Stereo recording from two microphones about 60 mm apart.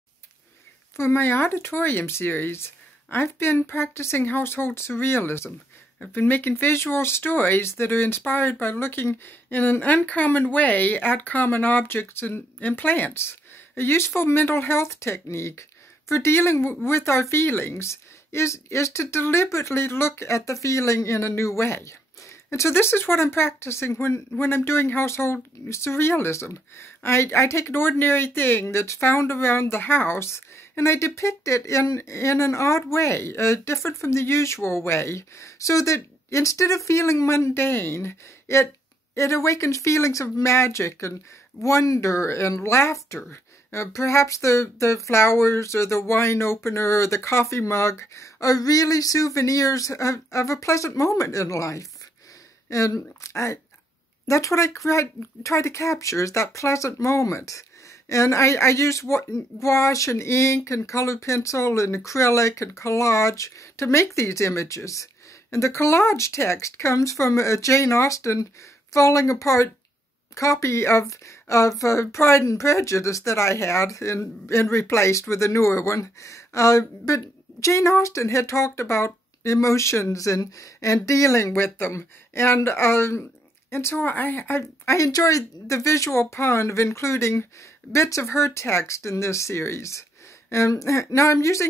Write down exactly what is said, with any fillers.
For my auditorium series, I've been practicing household surrealism. I've been making visual stories that are inspired by looking in an uncommon way at common objects and, and plants. A useful mental health technique for dealing w with our feelings is, is to deliberately look at the feeling in a new way. And so this is what I'm practicing when, when I'm doing household surrealism. I, I take an ordinary thing that's found around the house and I depict it in, in an odd way, uh, different from the usual way, so that instead of feeling mundane, it, it awakens feelings of magic and wonder and laughter. Uh, perhaps the, the flowers or the wine opener or the coffee mug are really souvenirs of, of a pleasant moment in life. And I, that's what I try, try to capture, is that pleasant moment. And I, I use gouache and ink and colored pencil and acrylic and collage to make these images. And the collage text comes from a Jane Austen falling apart copy of, of uh, Pride and Prejudice that I had and, and replaced with a newer one. Uh, but Jane Austen had talked about emotions and and dealing with them, and um, and so I, I I enjoy the visual pun of including bits of her text in this series. And now I'm using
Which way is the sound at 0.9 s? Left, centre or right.
Left.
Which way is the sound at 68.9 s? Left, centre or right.
Left.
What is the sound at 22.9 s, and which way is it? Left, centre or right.
Speech, left.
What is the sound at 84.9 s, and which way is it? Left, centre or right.
Speech, left.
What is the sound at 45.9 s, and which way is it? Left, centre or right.
Speech, left.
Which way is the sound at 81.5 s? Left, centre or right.
Left.